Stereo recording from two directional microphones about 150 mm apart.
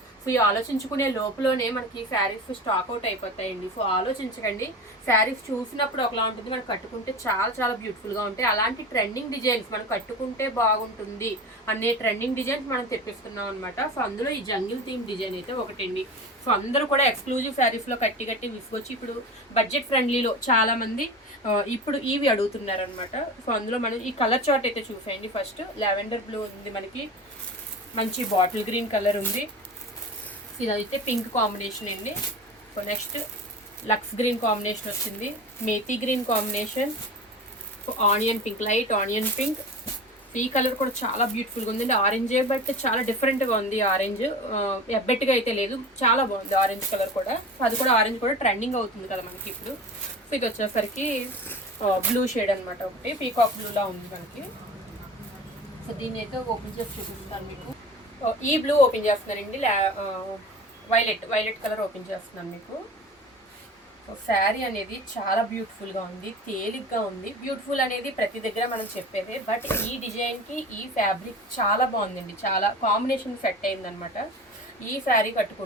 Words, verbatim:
So ఈ ఆలోచించుకునే లోపులోనే మనకి saris stock out అయిపోతాయండి. సో ఆలోచించకండి, శారీస్ చూసినప్పుడు ఒకలా ఉంటుంది, మనం కట్టుకుంటే చాలా చాలా బ్యూటిఫుల్గా ఉంటాయి. అలాంటి ట్రెండింగ్ డిజైన్స్ మనం కట్టుకుంటే బాగుంటుంది అనే ట్రెండింగ్ డిజైన్స్ మనం తెప్పిస్తున్నాం అనమాట. సో అందులో ఈ జంగిల్ థీమ్ డిజైన్ అయితే ఒకటండి. సో అందరూ కూడా ఎక్స్క్లూజివ్ శారీస్లో కట్టి కట్టి విసుకొచ్చి ఇప్పుడు బడ్జెట్ ఫ్రెండ్లీలో చాలామంది ఇప్పుడు ఇవి అడుగుతున్నారు అనమాట. సో అందులో మనం ఈ కలర్ చార్ట్ అయితే చూసేయండి. ఫస్ట్ లావెండర్ బ్లూ ఉంది, మనకి మంచి బాటిల్ గ్రీన్ కలర్ ఉంది, ఇదైతే పింక్ కాంబినేషన్ అండి. So next Lux green combination వచ్చింది, methi green combination, onion pink, light onion pink. ఈ కలర్ కూడా చాలా బ్యూటిఫుల్గా ఉందండి, ఆరెంజే బట్ చాలా డిఫరెంట్గా ఉంది. ఆరెంజ్ ఎబ్బెట్టుగా అయితే లేదు, చాలా బాగుంది ఆరెంజ్ కలర్ కూడా. అది కూడా ఆరెంజ్ కూడా ట్రెండింగ్ అవుతుంది కదా మనకి ఇప్పుడు. సో ఇది వచ్చేసరికి బ్లూ షేడ్ అనమాట, ఒకటి పీకాక్ బ్లూలా ఉంది మనకి. సో దీన్ని అయితే ఓపెన్ చేసి చూపిస్తాను మీకు. ఈ బ్లూ ఓపెన్ చేస్తున్నానండి, వైలెట్ వైలెట్ కలర్ ఓపెన్ చేస్తున్నాను మీకు. సో శారీ అనేది చాలా బ్యూటిఫుల్గా ఉంది, తేలిగ్గా ఉంది. బ్యూటిఫుల్ అనేది ప్రతి దగ్గర మనం చెప్పేదే, బట్ ఈ డిజైన్కి ఈ ఫ్యాబ్రిక్ చాలా బాగుందండి, చాలా కాంబినేషన్ సెట్ అయిందనమాట. ఈ శారీ కట్టుకుంటే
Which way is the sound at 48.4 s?
50° left (ahead or behind).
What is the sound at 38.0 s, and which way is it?
A woman's voice, 50° left (ahead or behind).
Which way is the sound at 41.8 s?
50° left (ahead or behind).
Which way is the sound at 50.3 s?
55° left (ahead or behind).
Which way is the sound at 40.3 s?
55° left (ahead or behind).